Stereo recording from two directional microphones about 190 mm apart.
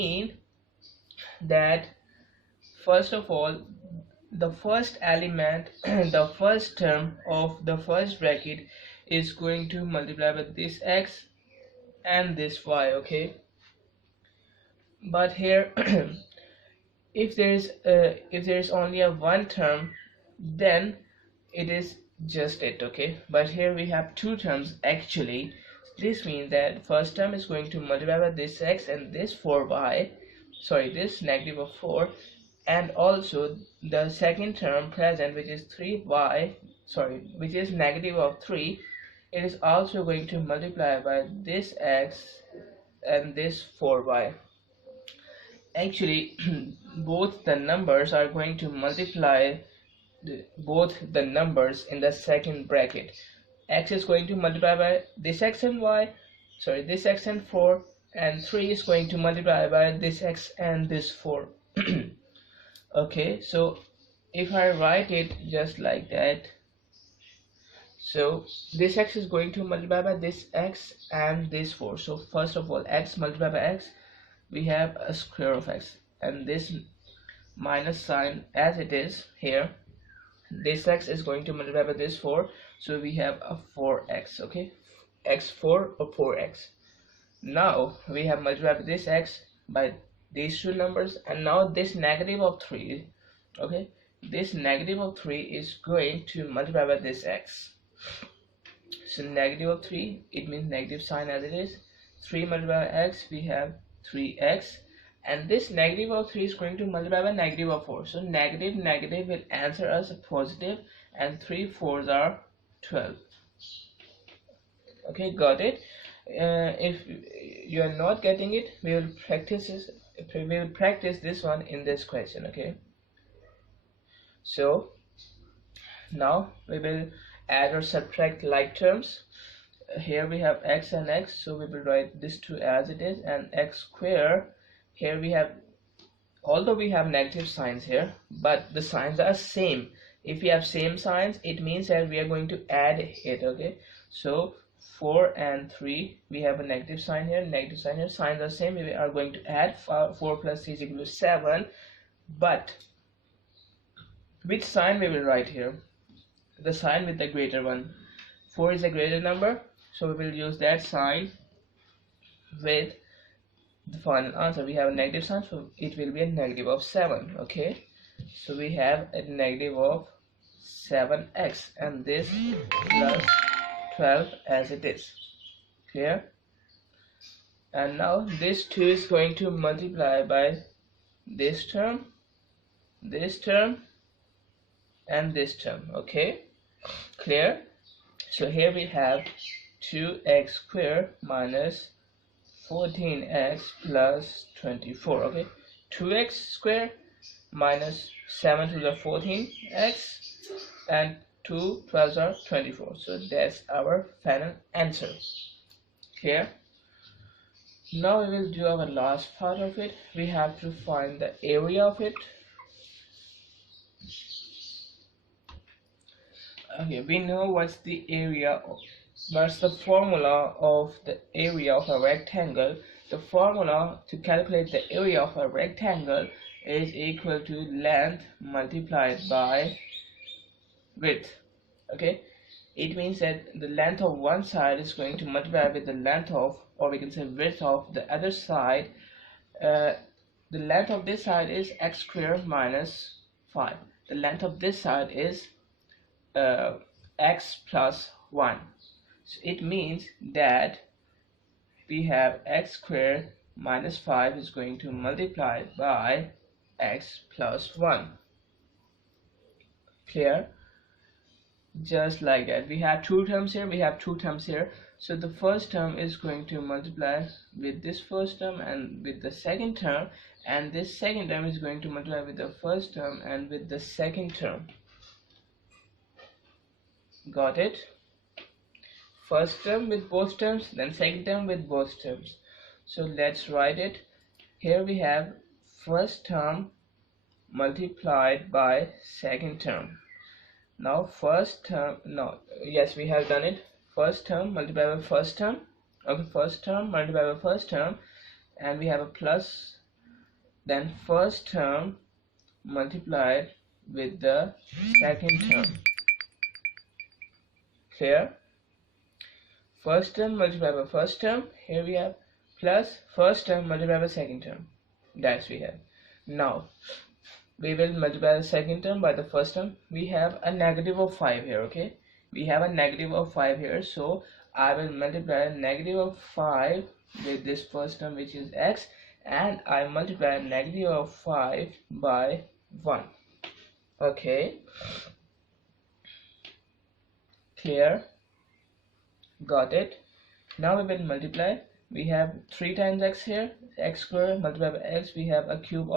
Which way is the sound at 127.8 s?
40° right (ahead or behind).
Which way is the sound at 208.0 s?
35° right (ahead or behind).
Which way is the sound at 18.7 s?
40° right (ahead or behind).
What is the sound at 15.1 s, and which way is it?
Speech, 40° right (ahead or behind).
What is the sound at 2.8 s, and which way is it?
Speech, 35° right (ahead or behind).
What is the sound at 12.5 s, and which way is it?
Speech, 35° right (ahead or behind).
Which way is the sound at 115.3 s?
40° right (ahead or behind).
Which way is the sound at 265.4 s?
30° right (ahead or behind).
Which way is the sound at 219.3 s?
35° right (ahead or behind).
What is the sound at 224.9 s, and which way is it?
Speech, 35° right (ahead or behind).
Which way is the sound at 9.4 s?
35° right (ahead or behind).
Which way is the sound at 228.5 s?
25° right (ahead or behind).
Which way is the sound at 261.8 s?
35° right (ahead or behind).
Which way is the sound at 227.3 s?
30° right (ahead or behind).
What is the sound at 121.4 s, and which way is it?
Speech, 35° right (ahead or behind).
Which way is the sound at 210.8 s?
40° right (ahead or behind).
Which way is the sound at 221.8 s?
35° right (ahead or behind).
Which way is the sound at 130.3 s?
35° right (ahead or behind).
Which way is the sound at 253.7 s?
30° right (ahead or behind).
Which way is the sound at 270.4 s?
35° right (ahead or behind).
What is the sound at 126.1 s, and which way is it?
Speech, 5° left (ahead or behind).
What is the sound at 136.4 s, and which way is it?
Speech, 35° right (ahead or behind).